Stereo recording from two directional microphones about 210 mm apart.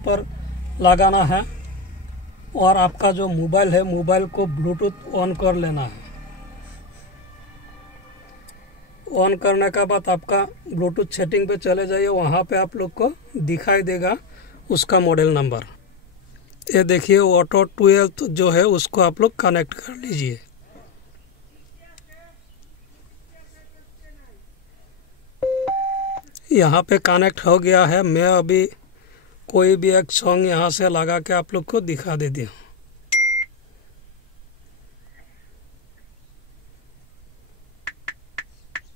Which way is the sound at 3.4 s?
55° left (ahead or behind).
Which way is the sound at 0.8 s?
50° left (ahead or behind).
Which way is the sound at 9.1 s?
60° left (ahead or behind).